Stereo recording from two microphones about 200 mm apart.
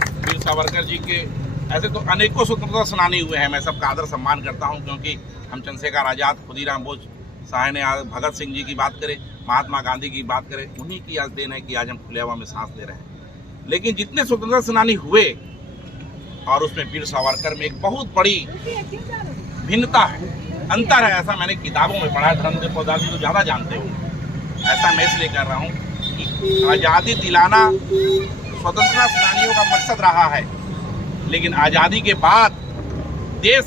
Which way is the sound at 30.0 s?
Centre (ahead or behind).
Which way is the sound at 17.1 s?
Centre (ahead or behind).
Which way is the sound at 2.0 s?
10° left (ahead or behind).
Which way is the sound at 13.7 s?
20° right (ahead or behind).